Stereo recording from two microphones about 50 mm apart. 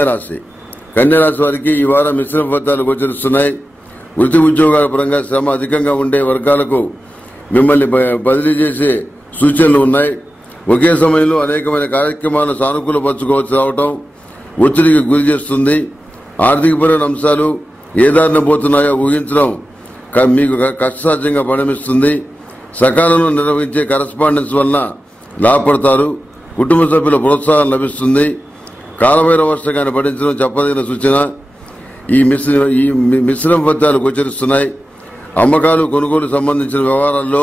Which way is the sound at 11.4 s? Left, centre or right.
Left.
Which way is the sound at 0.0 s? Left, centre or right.
Left.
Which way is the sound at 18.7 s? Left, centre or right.
Left.